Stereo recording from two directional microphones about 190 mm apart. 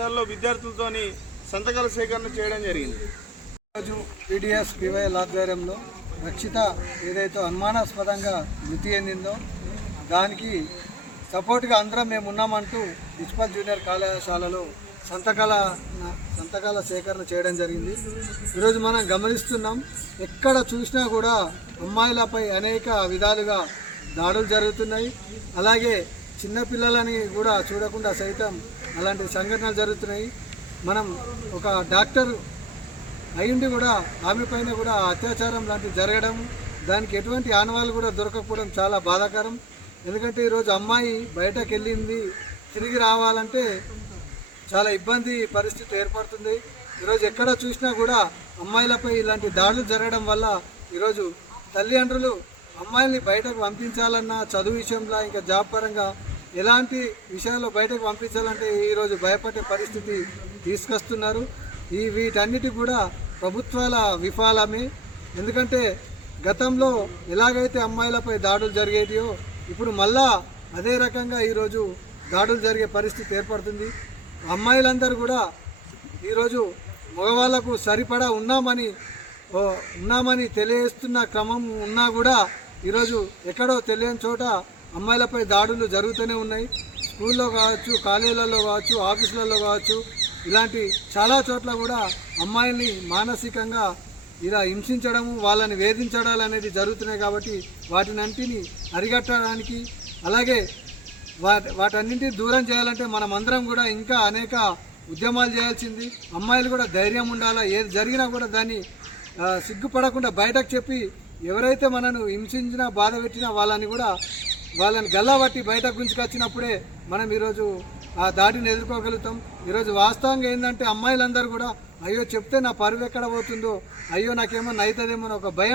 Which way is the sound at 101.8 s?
30° left (ahead or behind).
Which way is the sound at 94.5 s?
35° left (ahead or behind).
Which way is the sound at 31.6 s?
30° left (ahead or behind).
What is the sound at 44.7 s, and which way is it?
Speech, 30° left (ahead or behind).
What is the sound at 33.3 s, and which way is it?
Speech, 30° left (ahead or behind).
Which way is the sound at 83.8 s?
35° left (ahead or behind).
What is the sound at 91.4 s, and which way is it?
Speech, 10° left (ahead or behind).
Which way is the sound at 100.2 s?
30° left (ahead or behind).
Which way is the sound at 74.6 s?
30° left (ahead or behind).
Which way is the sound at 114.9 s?
30° left (ahead or behind).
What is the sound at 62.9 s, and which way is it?
A man's voice, 30° left (ahead or behind).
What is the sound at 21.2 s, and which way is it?
Speech, 25° left (ahead or behind).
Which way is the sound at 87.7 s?
30° left (ahead or behind).